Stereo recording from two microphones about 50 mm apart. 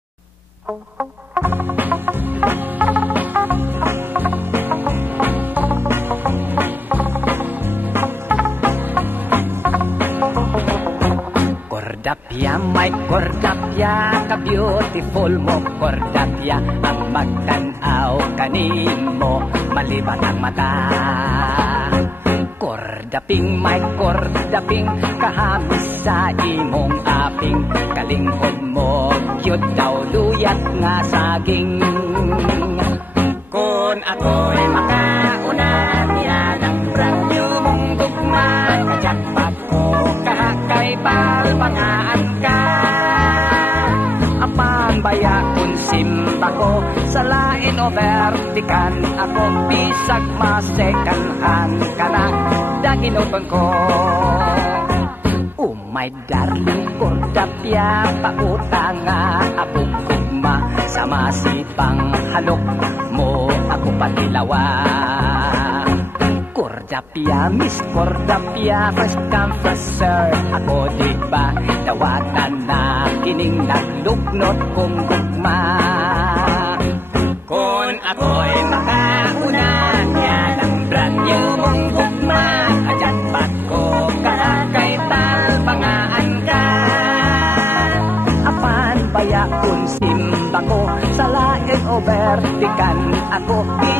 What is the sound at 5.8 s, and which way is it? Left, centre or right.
Music, right.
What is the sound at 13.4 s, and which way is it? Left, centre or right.
Music, right.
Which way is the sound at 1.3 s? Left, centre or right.
Right.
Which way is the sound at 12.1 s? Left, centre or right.
Right.